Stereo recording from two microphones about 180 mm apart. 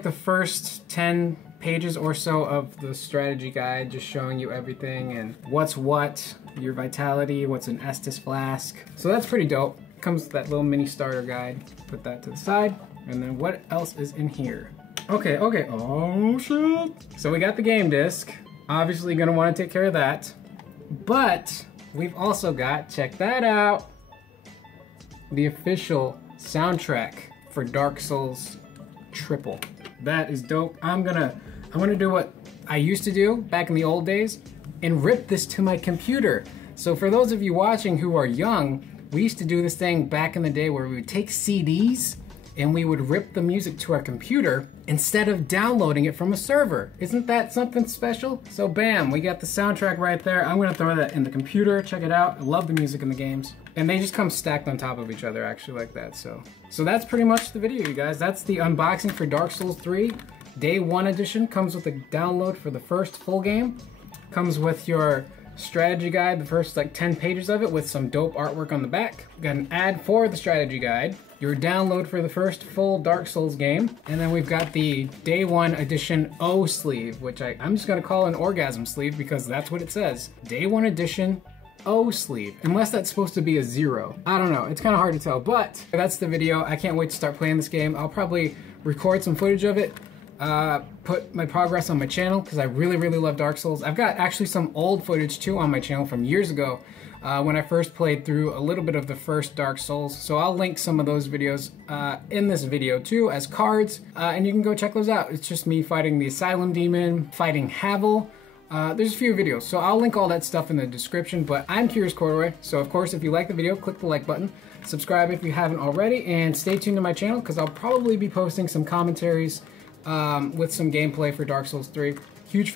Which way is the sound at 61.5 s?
5° right (ahead or behind).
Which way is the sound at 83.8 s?
20° right (ahead or behind).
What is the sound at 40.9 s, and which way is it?
A woman's voice, 5° left (ahead or behind).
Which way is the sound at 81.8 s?
Centre (ahead or behind).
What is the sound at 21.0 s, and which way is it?
Speech, 5° left (ahead or behind).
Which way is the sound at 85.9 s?
Centre (ahead or behind).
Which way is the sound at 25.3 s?
5° right (ahead or behind).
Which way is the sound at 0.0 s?
Centre (ahead or behind).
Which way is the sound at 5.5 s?
Centre (ahead or behind).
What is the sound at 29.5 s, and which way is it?
Speech, centre (ahead or behind).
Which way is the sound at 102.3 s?
10° left (ahead or behind).